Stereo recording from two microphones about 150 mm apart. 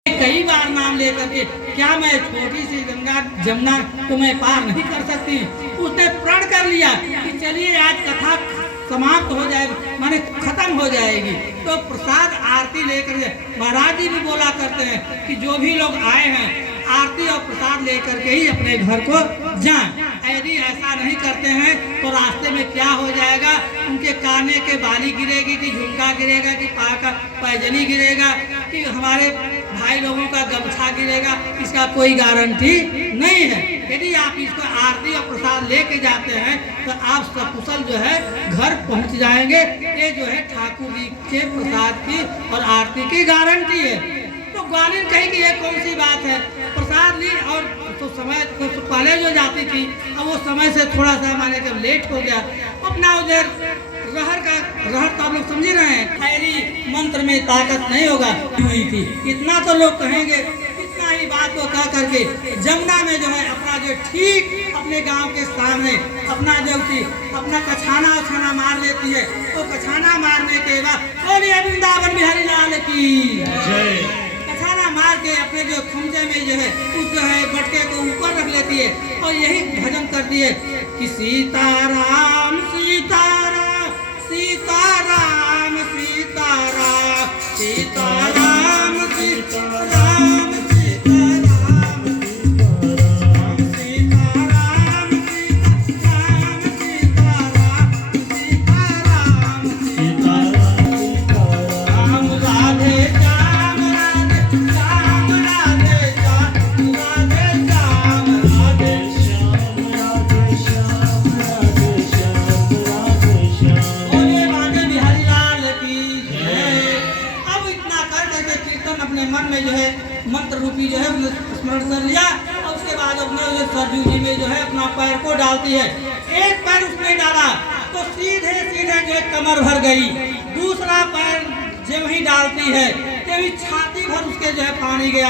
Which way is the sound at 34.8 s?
25° right (ahead or behind).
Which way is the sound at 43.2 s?
25° right (ahead or behind).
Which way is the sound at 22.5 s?
25° right (ahead or behind).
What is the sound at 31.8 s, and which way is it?
A man's voice, 25° right (ahead or behind).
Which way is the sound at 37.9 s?
25° right (ahead or behind).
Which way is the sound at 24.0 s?
25° right (ahead or behind).